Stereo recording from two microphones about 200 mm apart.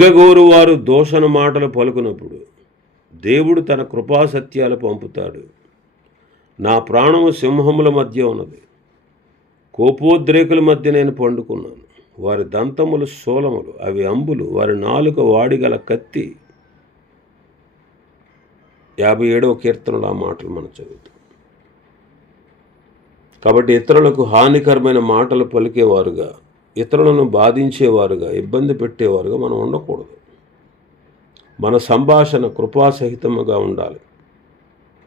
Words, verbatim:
దిగగోరు వారు దోషణ మాటలు పలుకున్నప్పుడు దేవుడు తన కృపాసత్యాలు పంపుతాడు. నా ప్రాణము సింహముల మధ్య ఉన్నది, కోపోద్రేకుల మధ్య నేను పండుకున్నాను. వారి దంతములు శూలములు, అవి అంబులు, వారి నాలుక వాడిగల కత్తి. యాభై ఏడవ కీర్తనలో ఆ మాటలు మనం చదువుతాం. కాబట్టి ఇతరులకు హానికరమైన మాటలు పలికేవారుగా, ఇతరులను బాధించేవారుగా, ఇబ్బంది పెట్టేవారుగా మనం ఉండకూడదు. మన సంభాషణ కృపాసహితముగా ఉండాలి.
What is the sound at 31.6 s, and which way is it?
Speech, 30° right (ahead or behind).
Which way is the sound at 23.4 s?
30° right (ahead or behind).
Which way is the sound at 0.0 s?
35° right (ahead or behind).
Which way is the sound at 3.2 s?
35° right (ahead or behind).